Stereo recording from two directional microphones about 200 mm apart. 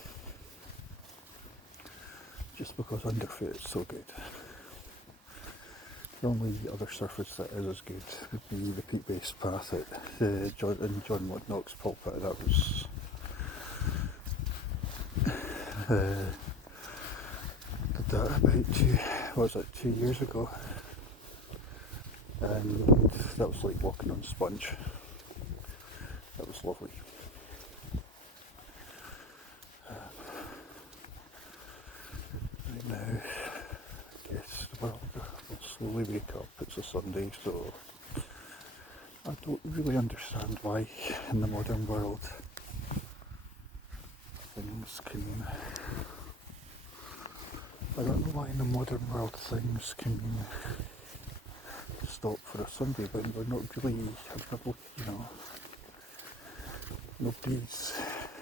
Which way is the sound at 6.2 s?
30° left (ahead or behind).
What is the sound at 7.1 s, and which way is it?
Speech, 10° left (ahead or behind).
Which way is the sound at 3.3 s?
5° left (ahead or behind).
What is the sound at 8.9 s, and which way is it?
Speech, 20° left (ahead or behind).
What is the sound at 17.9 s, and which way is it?
Speech, 15° left (ahead or behind).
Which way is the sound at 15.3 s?
10° left (ahead or behind).